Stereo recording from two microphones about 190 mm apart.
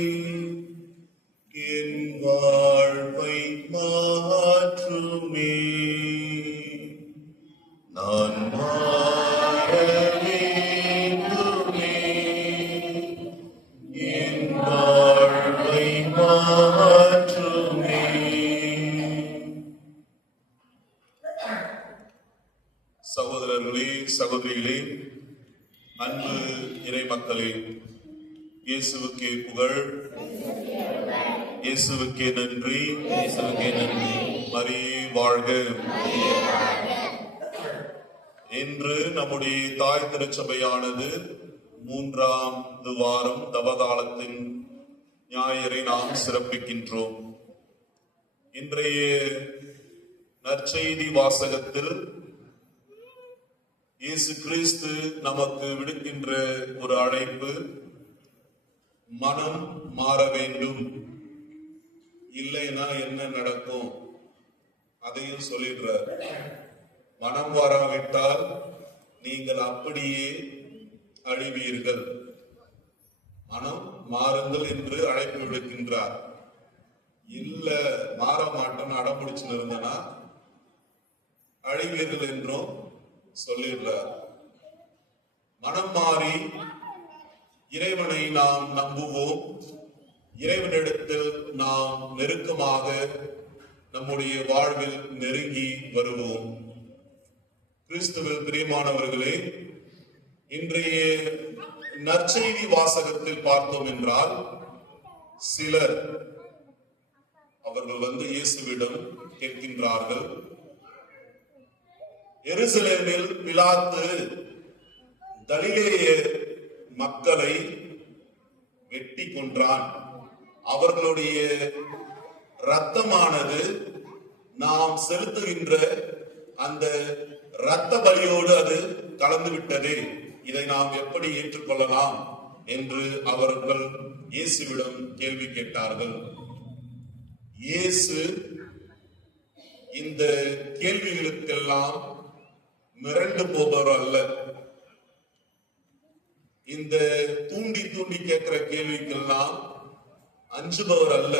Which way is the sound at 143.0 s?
55° right (ahead or behind).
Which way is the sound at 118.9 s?
55° right (ahead or behind).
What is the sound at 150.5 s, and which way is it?
A man's voice, 55° right (ahead or behind).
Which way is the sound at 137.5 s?
55° right (ahead or behind).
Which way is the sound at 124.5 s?
55° right (ahead or behind).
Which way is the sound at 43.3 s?
25° left (ahead or behind).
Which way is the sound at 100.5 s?
55° right (ahead or behind).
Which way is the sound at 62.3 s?
55° right (ahead or behind).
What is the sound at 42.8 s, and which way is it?
Mantra, 25° left (ahead or behind).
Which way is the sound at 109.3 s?
55° right (ahead or behind).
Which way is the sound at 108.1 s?
55° right (ahead or behind).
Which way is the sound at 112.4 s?
55° right (ahead or behind).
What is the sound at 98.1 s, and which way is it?
Mantra, 55° right (ahead or behind).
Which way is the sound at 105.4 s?
55° right (ahead or behind).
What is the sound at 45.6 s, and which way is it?
Mantra, 25° left (ahead or behind).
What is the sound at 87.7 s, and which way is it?
Mantra, 55° right (ahead or behind).